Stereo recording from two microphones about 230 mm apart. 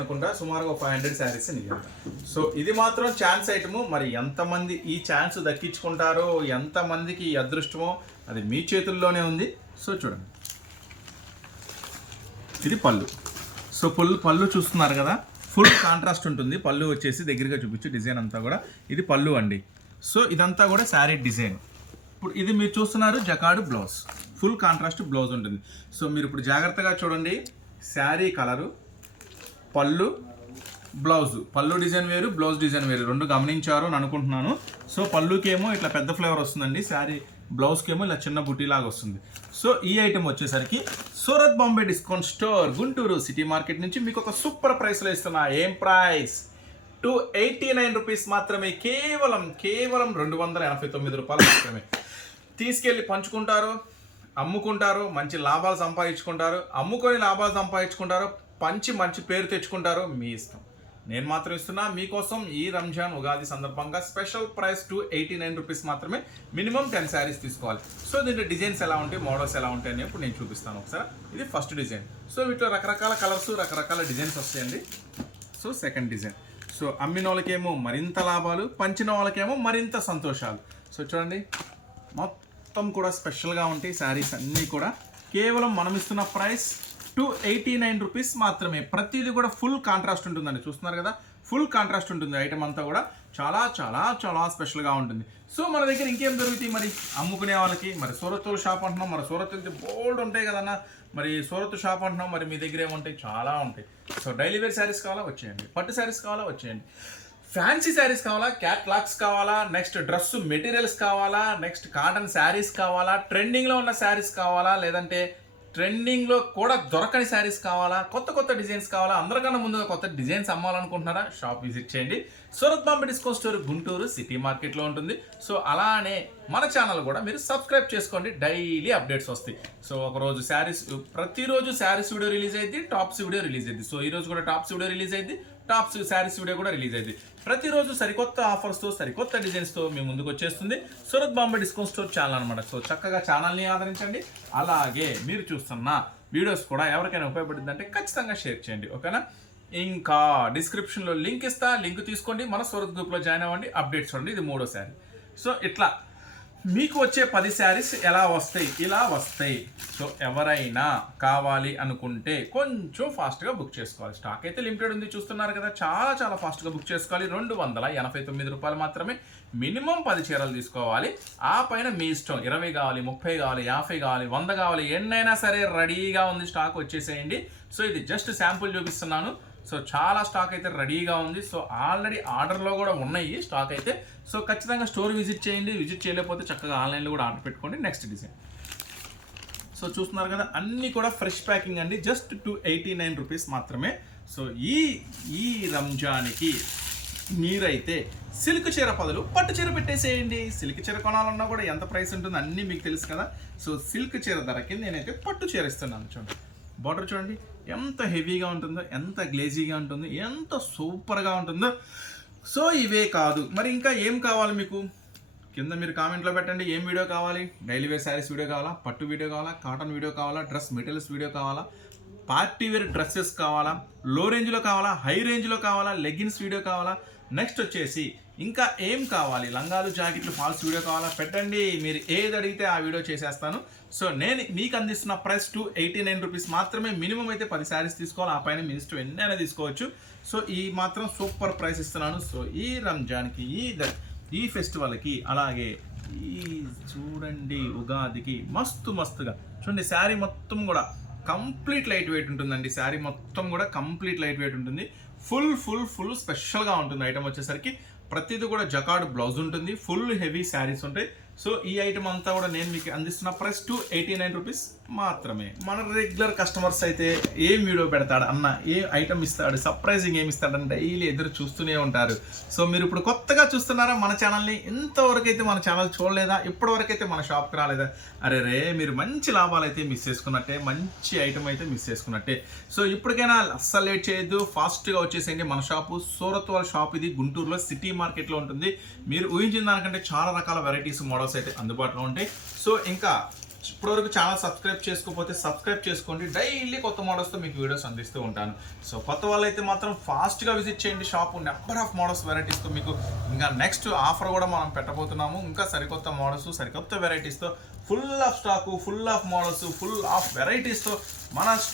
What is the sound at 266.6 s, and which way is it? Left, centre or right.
A man's voice, centre.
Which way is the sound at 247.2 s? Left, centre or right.
Centre.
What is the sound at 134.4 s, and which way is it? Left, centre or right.
Speech, centre.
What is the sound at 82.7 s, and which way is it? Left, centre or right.
Speech, centre.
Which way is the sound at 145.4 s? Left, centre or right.
Centre.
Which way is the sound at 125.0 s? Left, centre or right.
Centre.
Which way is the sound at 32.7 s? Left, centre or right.
Centre.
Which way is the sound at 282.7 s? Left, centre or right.
Centre.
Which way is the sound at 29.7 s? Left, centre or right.
Centre.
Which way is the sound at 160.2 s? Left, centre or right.
Centre.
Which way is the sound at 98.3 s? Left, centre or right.
Centre.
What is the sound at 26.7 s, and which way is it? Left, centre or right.
A man's voice, centre.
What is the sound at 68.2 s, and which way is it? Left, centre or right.
Speech, centre.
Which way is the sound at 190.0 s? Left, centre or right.
Centre.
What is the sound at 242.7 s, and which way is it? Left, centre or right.
A man's voice, centre.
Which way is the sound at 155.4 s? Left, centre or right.
Centre.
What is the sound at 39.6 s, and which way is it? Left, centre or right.
A man's voice, centre.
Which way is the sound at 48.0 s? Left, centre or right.
Centre.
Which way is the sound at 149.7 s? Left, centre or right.
Centre.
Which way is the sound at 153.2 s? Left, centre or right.
Centre.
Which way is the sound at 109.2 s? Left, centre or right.
Centre.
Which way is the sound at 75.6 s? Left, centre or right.
Centre.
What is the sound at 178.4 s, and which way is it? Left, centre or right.
Speech, centre.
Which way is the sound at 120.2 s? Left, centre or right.
Centre.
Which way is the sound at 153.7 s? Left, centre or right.
Centre.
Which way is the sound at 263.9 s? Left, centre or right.
Centre.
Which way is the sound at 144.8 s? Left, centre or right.
Centre.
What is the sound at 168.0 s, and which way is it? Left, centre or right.
Speech, centre.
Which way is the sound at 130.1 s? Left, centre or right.
Centre.